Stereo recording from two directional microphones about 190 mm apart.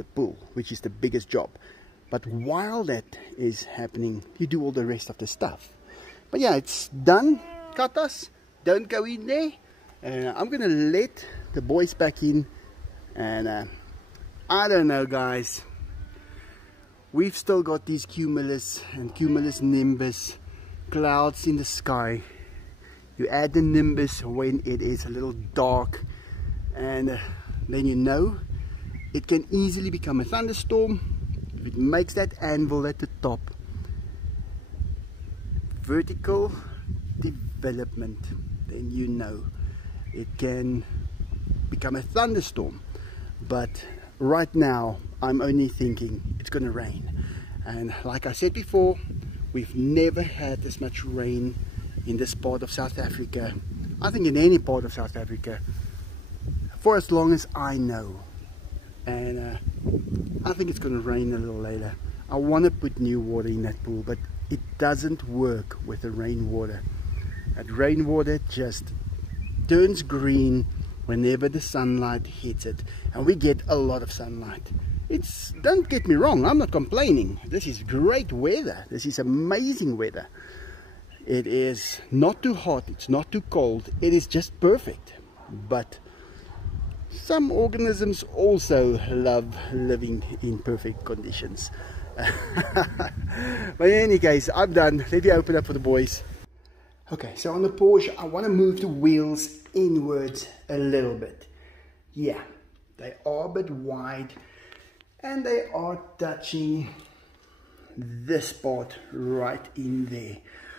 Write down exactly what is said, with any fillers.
the pool, which is the biggest job. But while that is happening, you do all the rest of the stuff. But yeah, it's done. Katas, don't go in there. Uh, I'm gonna let the boys back in, and uh, I don't know, guys. We've still got these cumulus and cumulus nimbus clouds in the sky. You add the nimbus when it is a little dark, and uh, then you know it can easily become a thunderstorm if it makes that anvil at the top. Vertical development, then you know it can become a thunderstorm. But right now I'm only thinking it's gonna rain, and like I said before, we've never had this much rain in this part of South Africa, I think in any part of South Africa, for as long as I know. And uh, I think it's gonna rain a little later. I want to put new water in that pool, but it doesn't work with the rainwater. That rainwater just turns green whenever the sunlight hits it, and we get a lot of sunlight. It's, don't get me wrong, I'm not complaining. This is great weather. This is amazing weather. It is not too hot, it's not too cold, it is just perfect. But some organisms also love living in perfect conditions. But in any case, I'm done. Let me open up for the boys. Okay, so on the Porsche, I want to move the wheels inwards a little bit. Yeah, they are a bit wide, and they are touching this part right in there.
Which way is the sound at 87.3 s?
25° left (ahead or behind).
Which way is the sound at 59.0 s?
30° left (ahead or behind).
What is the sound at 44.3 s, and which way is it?
Speech, 20° left (ahead or behind).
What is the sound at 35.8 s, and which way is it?
Speech, 10° left (ahead or behind).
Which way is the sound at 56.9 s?
20° left (ahead or behind).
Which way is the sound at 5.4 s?
20° left (ahead or behind).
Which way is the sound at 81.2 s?
25° left (ahead or behind).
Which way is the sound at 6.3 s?
Centre (ahead or behind).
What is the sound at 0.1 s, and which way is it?
Speech, 20° left (ahead or behind).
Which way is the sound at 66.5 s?
15° left (ahead or behind).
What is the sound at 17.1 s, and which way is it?
Speech, 15° left (ahead or behind).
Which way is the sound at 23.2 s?
15° left (ahead or behind).